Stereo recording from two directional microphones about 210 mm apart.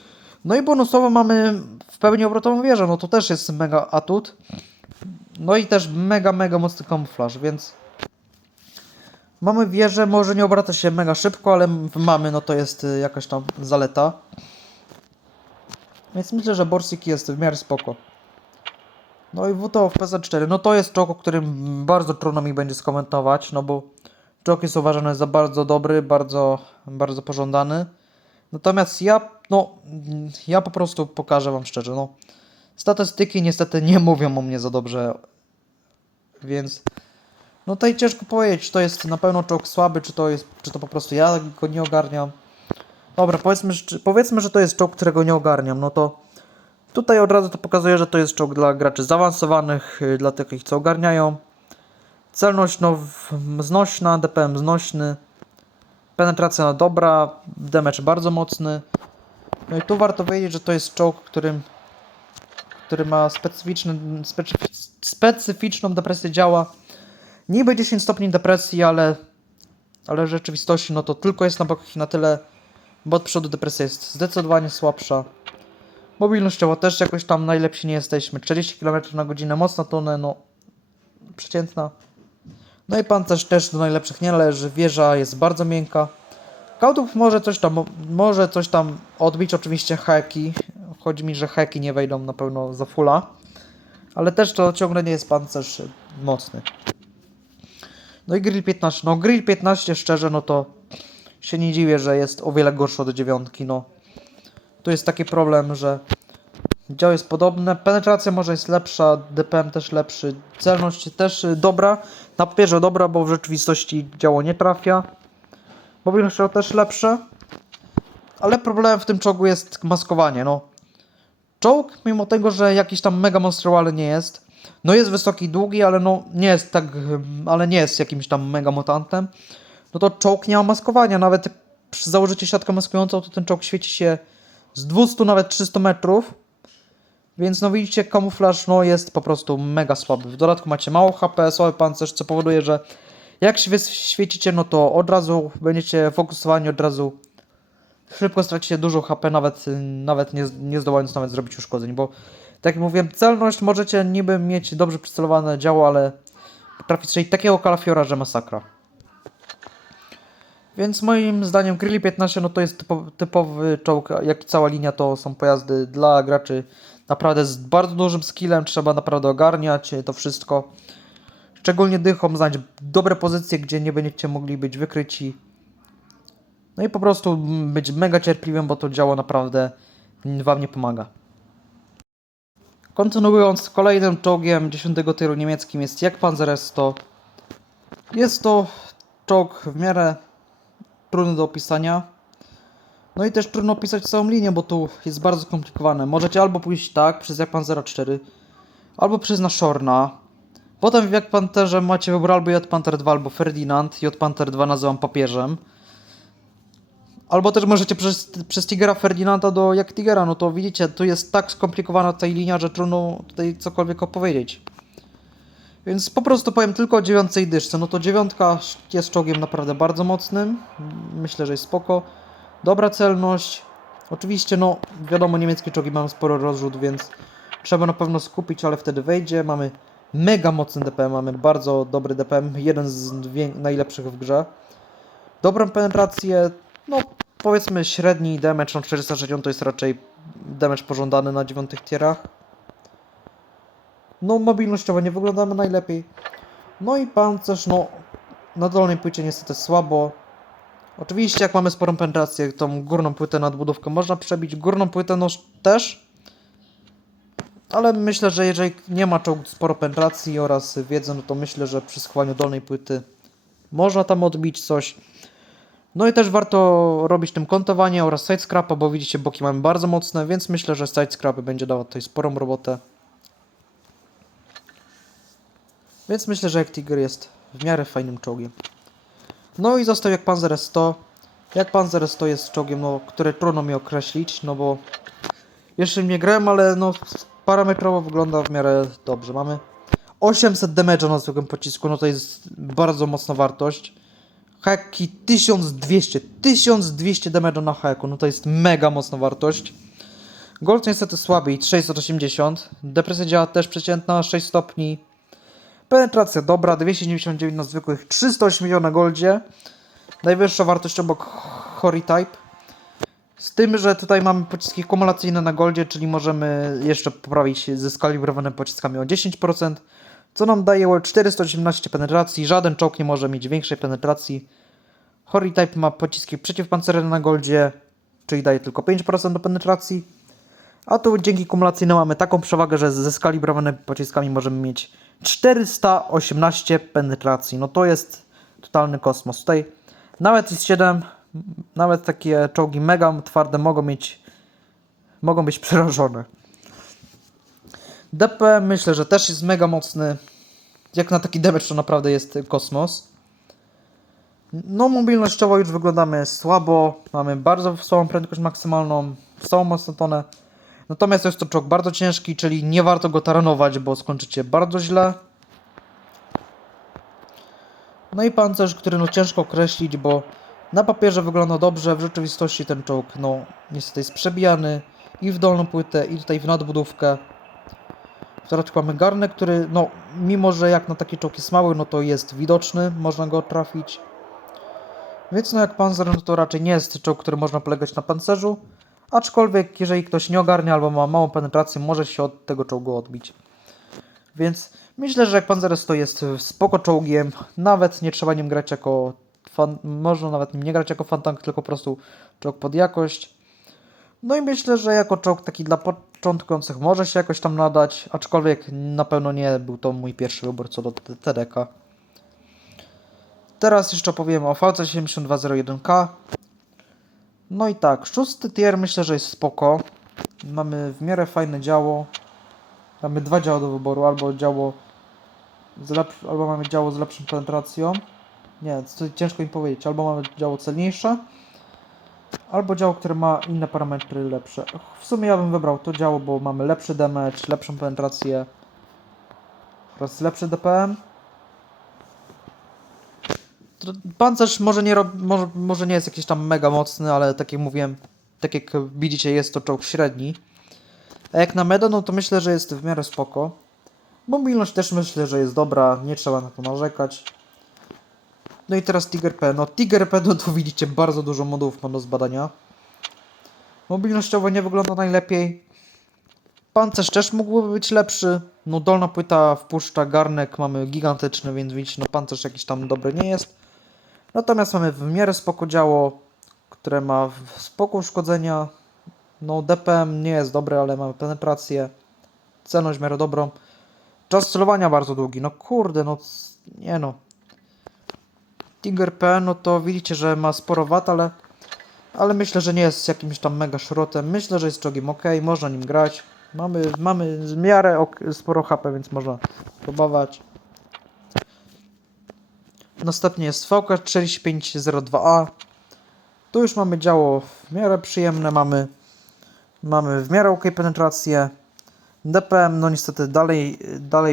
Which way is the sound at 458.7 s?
Centre (ahead or behind).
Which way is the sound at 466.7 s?
Centre (ahead or behind).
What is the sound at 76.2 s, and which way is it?
Speech, centre (ahead or behind).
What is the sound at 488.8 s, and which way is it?
Speech, centre (ahead or behind).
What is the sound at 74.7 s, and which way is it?
Speech, 25° left (ahead or behind).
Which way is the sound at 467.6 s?
Centre (ahead or behind).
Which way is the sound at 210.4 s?
5° right (ahead or behind).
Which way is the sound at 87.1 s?
Centre (ahead or behind).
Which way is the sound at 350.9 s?
Centre (ahead or behind).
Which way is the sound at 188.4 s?
5° left (ahead or behind).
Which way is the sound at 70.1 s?
5° right (ahead or behind).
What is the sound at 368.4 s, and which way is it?
Speech, 30° left (ahead or behind).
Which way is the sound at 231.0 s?
10° left (ahead or behind).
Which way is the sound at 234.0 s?
5° left (ahead or behind).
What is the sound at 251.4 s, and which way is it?
Speech, centre (ahead or behind).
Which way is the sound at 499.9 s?
25° left (ahead or behind).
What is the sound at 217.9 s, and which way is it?
Speech, 25° left (ahead or behind).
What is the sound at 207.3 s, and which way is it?
A man's voice, centre (ahead or behind).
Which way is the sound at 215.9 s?
Centre (ahead or behind).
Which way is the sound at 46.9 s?
15° right (ahead or behind).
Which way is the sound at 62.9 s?
15° left (ahead or behind).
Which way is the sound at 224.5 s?
20° left (ahead or behind).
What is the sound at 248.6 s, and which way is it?
Speech, 25° left (ahead or behind).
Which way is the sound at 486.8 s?
5° left (ahead or behind).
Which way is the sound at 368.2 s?
10° left (ahead or behind).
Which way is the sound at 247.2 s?
15° left (ahead or behind).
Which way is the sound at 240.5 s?
5° left (ahead or behind).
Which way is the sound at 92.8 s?
10° right (ahead or behind).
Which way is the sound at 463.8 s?
5° left (ahead or behind).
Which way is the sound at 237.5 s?
5° right (ahead or behind).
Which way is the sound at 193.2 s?
5° left (ahead or behind).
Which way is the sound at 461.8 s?
15° left (ahead or behind).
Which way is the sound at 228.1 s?
10° left (ahead or behind).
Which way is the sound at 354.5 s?
10° right (ahead or behind).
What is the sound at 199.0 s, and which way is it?
A man's voice, 5° right (ahead or behind).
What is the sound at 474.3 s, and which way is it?
Speech, 10° right (ahead or behind).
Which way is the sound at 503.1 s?
Centre (ahead or behind).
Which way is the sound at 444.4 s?
Centre (ahead or behind).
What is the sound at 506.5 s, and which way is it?
Speech, 10° right (ahead or behind).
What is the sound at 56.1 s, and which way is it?
Speech, 10° right (ahead or behind).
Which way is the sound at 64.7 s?
10° right (ahead or behind).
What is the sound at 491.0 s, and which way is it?
Speech, 10° left (ahead or behind).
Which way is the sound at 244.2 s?
10° left (ahead or behind).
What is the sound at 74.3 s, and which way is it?
Speech, 10° left (ahead or behind).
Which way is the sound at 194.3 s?
25° left (ahead or behind).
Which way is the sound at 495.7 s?
5° left (ahead or behind).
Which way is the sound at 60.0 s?
5° left (ahead or behind).